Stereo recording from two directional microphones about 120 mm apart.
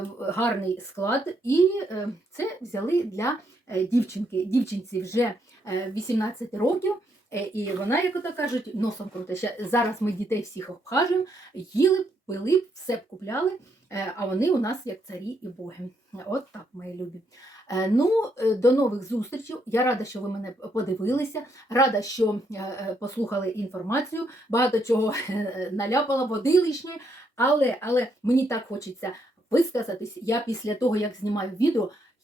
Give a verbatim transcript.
гарний склад, і це взяли для дівчинки. Дівчинці вже вісімнадцять років, і вона, як ото кажуть, носом круте. Зараз ми дітей всіх обхажуємо, їли, пили, все б купляли, а вони у нас як царі і боги. От так, мої любі. Ну, до нових зустрічей. Я рада, що ви мене подивилися, рада, що послухали інформацію, багато чого наляпала, води лишнє, але, але мені так хочеться висказатись. Я після того, як знімаю відео,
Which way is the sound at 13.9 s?
25° left (ahead or behind).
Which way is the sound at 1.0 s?
20° left (ahead or behind).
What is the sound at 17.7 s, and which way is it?
Speech, 30° left (ahead or behind).